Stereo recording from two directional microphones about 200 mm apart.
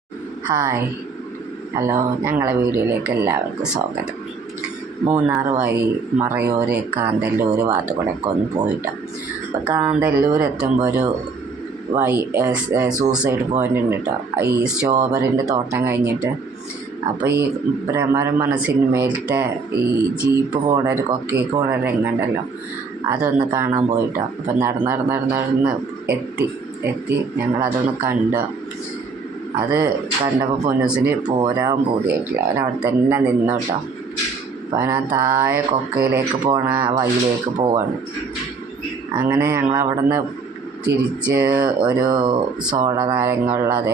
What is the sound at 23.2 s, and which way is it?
A man's voice, 10° right (ahead or behind).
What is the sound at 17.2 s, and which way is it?
Speech, 10° right (ahead or behind).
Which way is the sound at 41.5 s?
20° right (ahead or behind).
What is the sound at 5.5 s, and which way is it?
Speech, 10° right (ahead or behind).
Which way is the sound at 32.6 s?
10° right (ahead or behind).